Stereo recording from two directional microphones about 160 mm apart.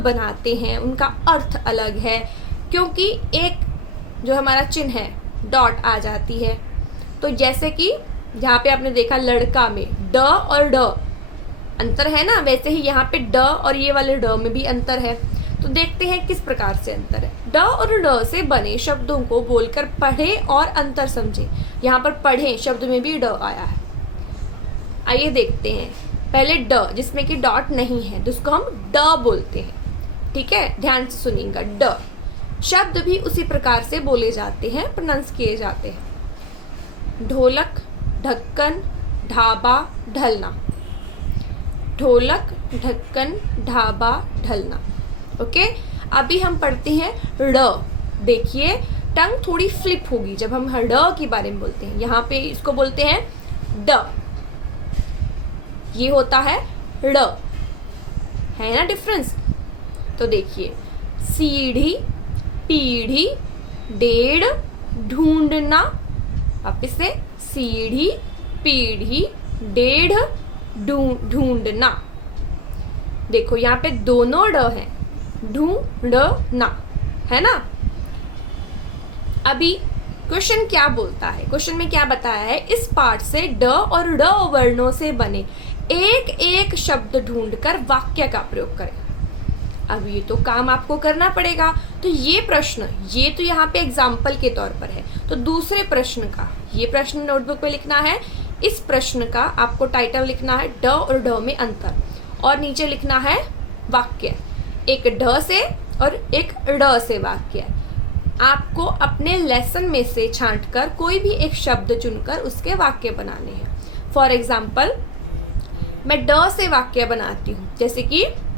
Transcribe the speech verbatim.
बनाते हैं उनका अर्थ अलग है, क्योंकि एक जो हमारा चिन्ह है डॉट आ जाती है। तो जैसे कि यहाँ पे आपने देखा लड़का में ड और ड अंतर है ना, वैसे ही यहाँ पे ड और ये वाले ड में भी अंतर है। तो देखते हैं किस प्रकार से अंतर है। ड और ड से बने शब्दों को बोलकर पढ़ें और अंतर समझें। यहाँ पर पढ़ें शब्द में भी ड आया है। आइए देखते हैं। पहले ड जिसमें कि डॉट नहीं है तो उसको हम ड बोलते हैं। ठीक है, ध्यान से सुनिएगा। ड शब्द भी उसी प्रकार से बोले जाते हैं, प्रोनाउंस किए जाते हैं। ढोलक, ढक्कन, ढाबा, ढलना। ढोलक, ढक्कन, ढाबा, ढलना। ओके, अभी हम पढ़ते हैं ड़। देखिए टंग थोड़ी फ्लिप होगी जब हम ड़ के बारे में बोलते हैं। यहाँ पे इसको बोलते हैं ड, ये होता है ड़, है ना डिफरेंस। तो देखिए सीढ़ी, पीढ़ी, डेढ़, ढूंढना। वापिस से सीढ़ी, पीढ़ी, डेढ़, ढूंढना। देखो यहाँ पे दोनों ड हैं, ढूंढना, है ना। अभी क्वेश्चन क्या बोलता है, क्वेश्चन में क्या बताया है, इस पाठ से ड और ड़ वर्णों से बने एक एक शब्द ढूंढकर वाक्य का प्रयोग करें। अब ये तो काम आपको करना पड़ेगा। तो ये प्रश्न, ये तो यहाँ पे एग्जाम्पल के तौर पर है। तो दूसरे प्रश्न का ये प्रश्न नोटबुक में लिखना है। इस प्रश्न का आपको टाइटल लिखना है ड और ड में अंतर, और नीचे लिखना है वाक्य, एक ढ से और एक ड़ से वाक्य। आपको अपने लेसन में से छांटकर कोई भी एक शब्द चुनकर उसके वाक्य बनाने हैं। फॉर एग्जाम्पल मैं ड से वाक्य बनाती हूँ, जैसे कि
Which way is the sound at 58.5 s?
30° left (ahead or behind).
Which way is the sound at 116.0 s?
25° left (ahead or behind).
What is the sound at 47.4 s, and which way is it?
A woman's voice, 30° left (ahead or behind).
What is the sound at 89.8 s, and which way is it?
A woman's voice, 30° left (ahead or behind).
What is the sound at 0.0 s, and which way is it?
A woman's voice, 30° left (ahead or behind).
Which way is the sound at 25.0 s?
30° left (ahead or behind).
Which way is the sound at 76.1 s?
25° left (ahead or behind).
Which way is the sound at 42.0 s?
30° left (ahead or behind).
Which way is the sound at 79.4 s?
30° left (ahead or behind).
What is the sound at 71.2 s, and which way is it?
A woman's voice, 30° left (ahead or behind).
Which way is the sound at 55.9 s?
30° left (ahead or behind).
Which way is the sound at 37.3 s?
30° left (ahead or behind).